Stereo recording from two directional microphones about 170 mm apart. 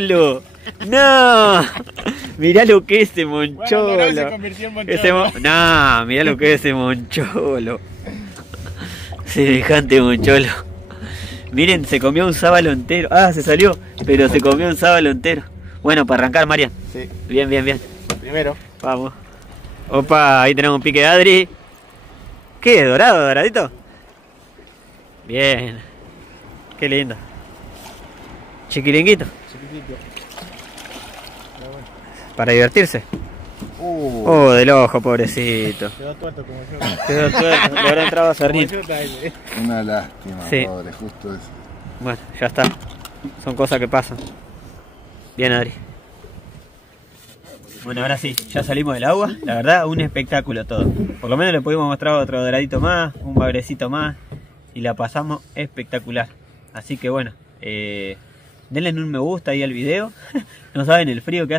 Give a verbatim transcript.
No, mirá lo que es ese moncholo. Bueno, se convirtió en moncholo. Ese mo no, mirá lo que es ese moncholo. Semejante moncholo. Miren, se comió un sábalo entero. Ah, se salió, pero se comió un sábalo entero. Bueno, para arrancar, Marian. Sí. Bien, bien, bien. Primero. Vamos. Opa, ahí tenemos un pique de Adri. ¿Qué? ¿Dorado, doradito? Bien. Qué lindo. Chiquiringuito. Chiquitito. Para divertirse. Uh. Oh, del ojo, pobrecito. Quedó tuerto como yo. Quedó tuerto, le habrá entrado a cernito. Una lástima, sí. Pobre, justo eso. Bueno, ya está. Son cosas que pasan. Bien, Adri. Bueno, ahora sí, ya salimos del agua. La verdad, un espectáculo todo. Por lo menos le pudimos mostrar otro doradito más, un bagrecito más. Y la pasamos espectacular. Así que bueno, eh, denle un me gusta ahí al video. No saben el frío que hace.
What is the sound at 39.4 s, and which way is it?
Speech, 10° left (ahead or behind).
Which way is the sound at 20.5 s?
10° left (ahead or behind).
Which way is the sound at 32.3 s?
15° left (ahead or behind).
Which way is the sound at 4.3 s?
45° left (ahead or behind).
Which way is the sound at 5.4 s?
5° left (ahead or behind).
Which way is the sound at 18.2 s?
20° left (ahead or behind).